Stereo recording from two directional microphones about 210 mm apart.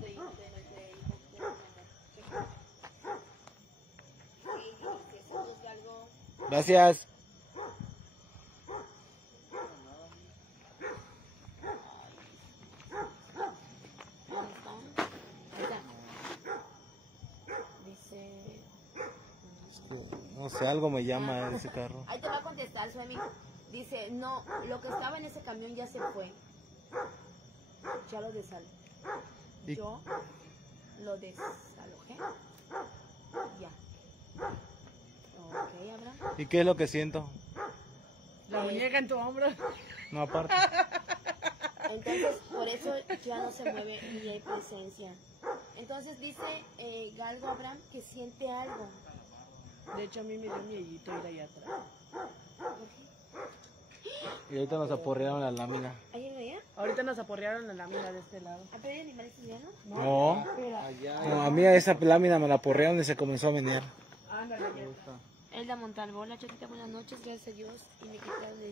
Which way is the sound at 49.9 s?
55° right (ahead or behind).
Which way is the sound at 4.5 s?
35° left (ahead or behind).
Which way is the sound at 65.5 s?
Centre (ahead or behind).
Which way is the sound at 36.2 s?
Centre (ahead or behind).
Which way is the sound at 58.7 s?
45° right (ahead or behind).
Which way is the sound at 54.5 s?
Centre (ahead or behind).